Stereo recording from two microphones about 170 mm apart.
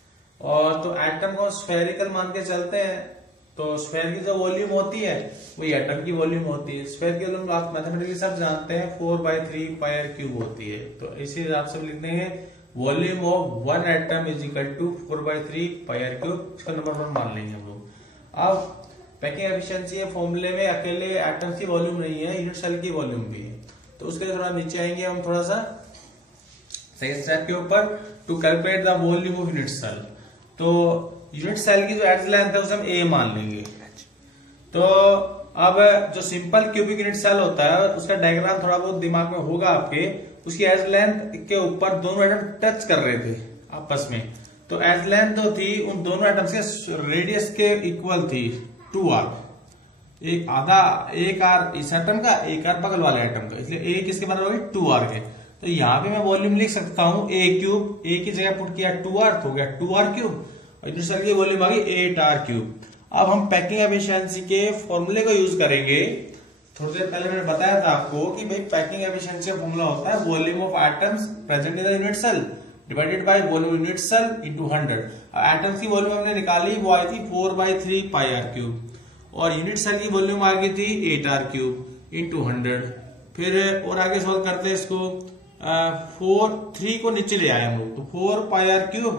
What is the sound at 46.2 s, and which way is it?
A man's voice, 55° left (ahead or behind).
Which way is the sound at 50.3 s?
55° left (ahead or behind).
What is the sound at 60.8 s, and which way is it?
A man's voice, 45° left (ahead or behind).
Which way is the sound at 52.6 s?
45° left (ahead or behind).